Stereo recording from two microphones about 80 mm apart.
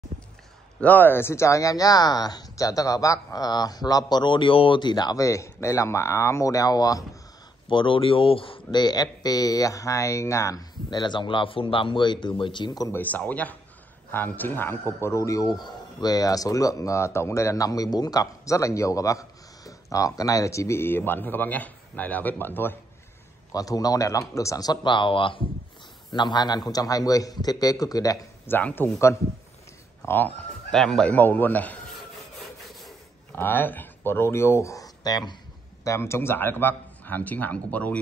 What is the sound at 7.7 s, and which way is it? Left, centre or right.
Speech, left.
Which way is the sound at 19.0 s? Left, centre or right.
Left.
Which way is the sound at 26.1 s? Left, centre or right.
Left.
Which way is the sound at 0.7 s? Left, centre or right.
Left.